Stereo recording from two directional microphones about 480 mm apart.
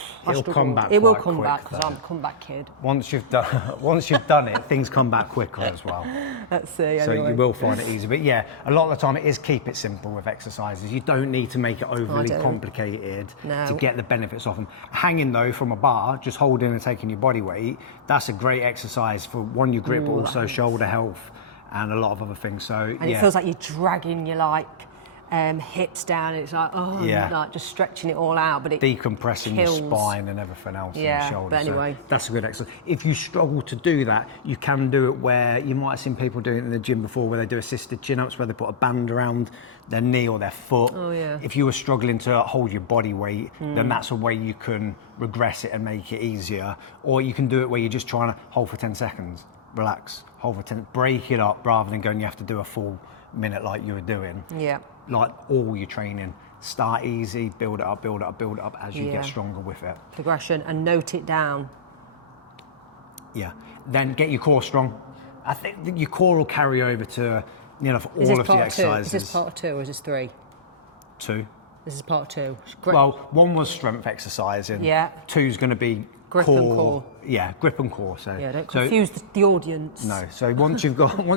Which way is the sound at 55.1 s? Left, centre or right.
Left.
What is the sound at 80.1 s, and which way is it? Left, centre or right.
A man's voice, left.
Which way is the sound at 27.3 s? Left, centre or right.
Right.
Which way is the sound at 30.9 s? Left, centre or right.
Right.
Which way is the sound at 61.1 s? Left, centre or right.
Right.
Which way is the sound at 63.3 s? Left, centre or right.
Left.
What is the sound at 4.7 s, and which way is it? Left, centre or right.
Speech, left.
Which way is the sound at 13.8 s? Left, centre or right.
Left.